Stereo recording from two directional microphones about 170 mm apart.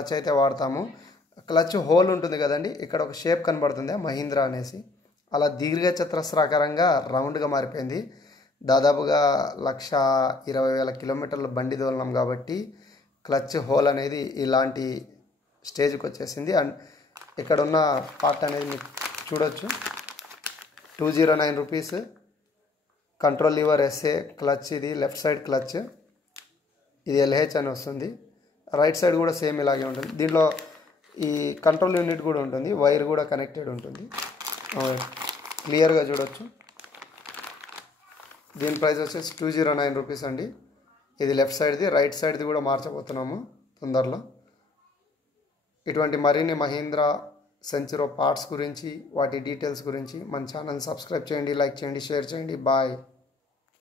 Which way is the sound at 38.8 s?
20° left (ahead or behind).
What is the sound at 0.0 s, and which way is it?
Speech, 25° left (ahead or behind).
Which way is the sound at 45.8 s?
25° left (ahead or behind).